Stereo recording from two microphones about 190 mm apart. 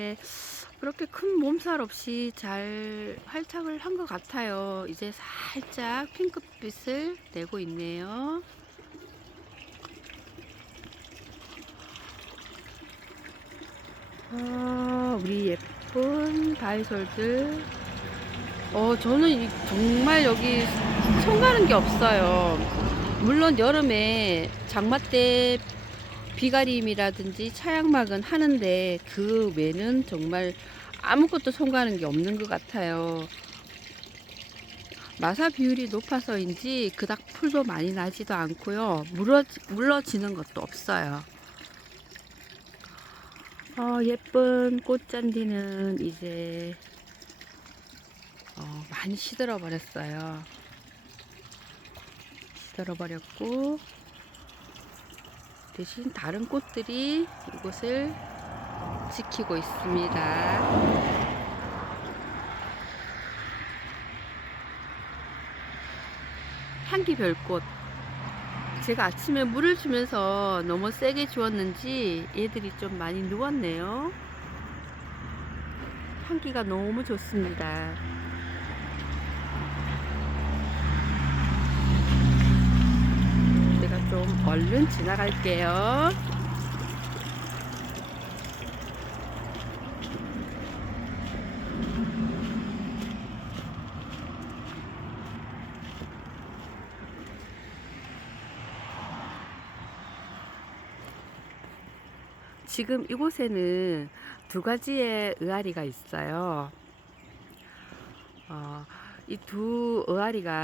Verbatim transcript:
그렇게 큰 몸살 없이 잘 활착을 한 것 같아요. 이제 살짝 핑크빛을 내고 있네요. 아, 우리 예쁜 바이솔들. 어, 저는 정말 여기 성가는 게 없어요. 물론 여름에 장마 때 비가림이라든지 차양막은 하는데 그 외는 정말 아무것도 송가는 게 없는 것 같아요. 마사 비율이 높아서인지 그닥 풀도 많이 나지도 않고요. 물어, 물러지는 것도 없어요. 어, 예쁜 꽃잔디는 이제 어, 많이 시들어 버렸어요. 시들어 버렸고 대신 다른 꽃들이 이곳을 지키고 있습니다. 향기별꽃. 제가 아침에 물을 주면서 너무 세게 주었는지 얘들이 좀 많이 누웠네요. 향기가 너무 좋습니다. 제가 좀 얼른 지나갈게요. 지금 이곳에는 두 가지의 의아리가 있어요. 어, 이 두 의아리가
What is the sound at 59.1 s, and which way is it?
Speech, centre (ahead or behind).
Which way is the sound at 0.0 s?
5° left (ahead or behind).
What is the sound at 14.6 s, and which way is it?
Speech, 10° left (ahead or behind).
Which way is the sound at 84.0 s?
10° left (ahead or behind).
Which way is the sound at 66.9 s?
5° left (ahead or behind).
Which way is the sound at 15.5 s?
60° left (ahead or behind).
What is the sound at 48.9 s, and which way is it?
Speech, 5° left (ahead or behind).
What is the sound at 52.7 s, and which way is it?
Speech, 5° left (ahead or behind).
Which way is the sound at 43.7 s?
5° left (ahead or behind).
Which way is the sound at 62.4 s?
60° left (ahead or behind).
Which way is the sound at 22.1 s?
Centre (ahead or behind).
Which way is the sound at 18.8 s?
Centre (ahead or behind).